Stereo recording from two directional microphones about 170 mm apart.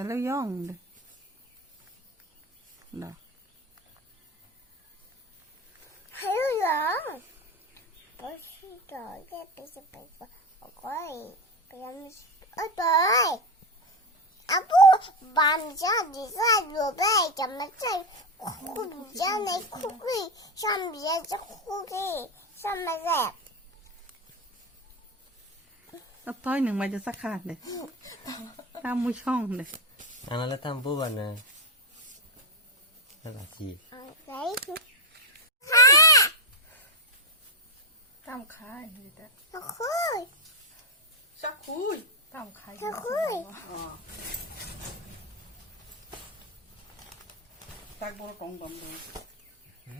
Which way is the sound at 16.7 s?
20° left (ahead or behind).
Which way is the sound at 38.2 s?
15° left (ahead or behind).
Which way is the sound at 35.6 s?
20° left (ahead or behind).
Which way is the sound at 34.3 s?
5° left (ahead or behind).